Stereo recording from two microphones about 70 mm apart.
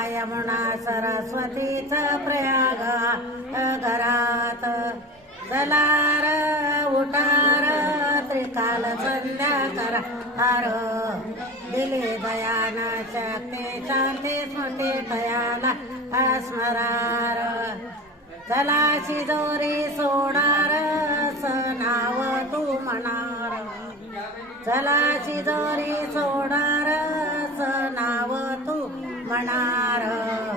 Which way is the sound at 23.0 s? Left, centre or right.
Right.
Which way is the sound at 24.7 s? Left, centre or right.
Right.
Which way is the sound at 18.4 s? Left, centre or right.
Right.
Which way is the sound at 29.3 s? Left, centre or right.
Right.